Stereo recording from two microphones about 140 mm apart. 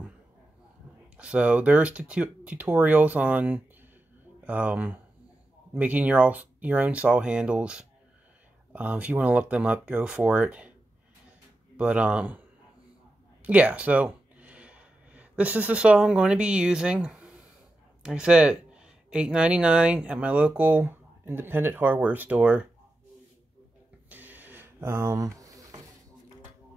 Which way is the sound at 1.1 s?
10° right (ahead or behind).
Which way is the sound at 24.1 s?
15° right (ahead or behind).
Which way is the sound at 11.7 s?
10° right (ahead or behind).